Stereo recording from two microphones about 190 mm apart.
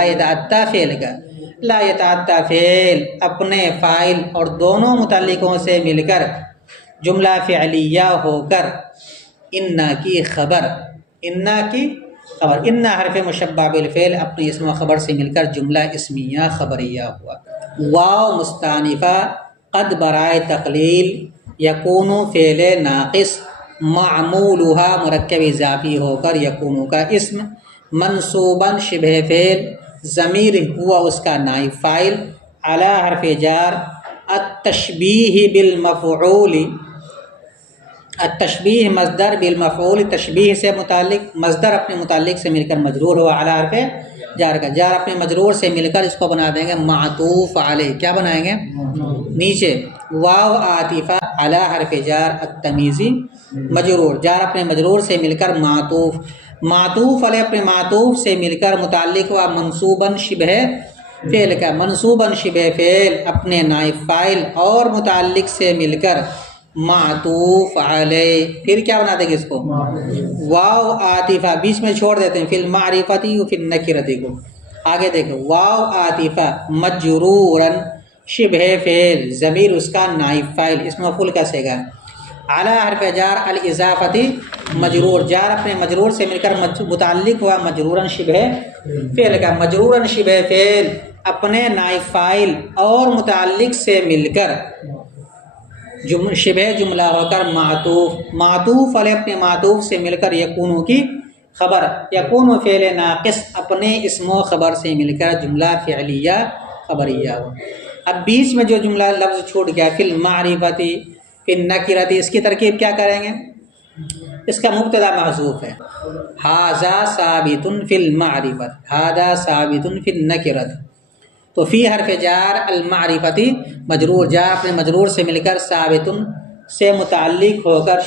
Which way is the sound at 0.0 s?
50° right (ahead or behind).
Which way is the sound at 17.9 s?
40° right (ahead or behind).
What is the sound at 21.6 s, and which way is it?
A man's voice, 35° right (ahead or behind).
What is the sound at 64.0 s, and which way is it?
A man's voice, 45° right (ahead or behind).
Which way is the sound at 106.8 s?
45° right (ahead or behind).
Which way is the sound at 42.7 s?
40° right (ahead or behind).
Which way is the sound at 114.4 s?
40° right (ahead or behind).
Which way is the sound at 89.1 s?
55° right (ahead or behind).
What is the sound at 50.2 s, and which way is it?
Speech, 40° right (ahead or behind).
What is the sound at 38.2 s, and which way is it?
Speech, 45° right (ahead or behind).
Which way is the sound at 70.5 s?
50° right (ahead or behind).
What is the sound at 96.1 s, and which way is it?
A man's voice, 45° right (ahead or behind).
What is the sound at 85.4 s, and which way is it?
A man's voice, 45° right (ahead or behind).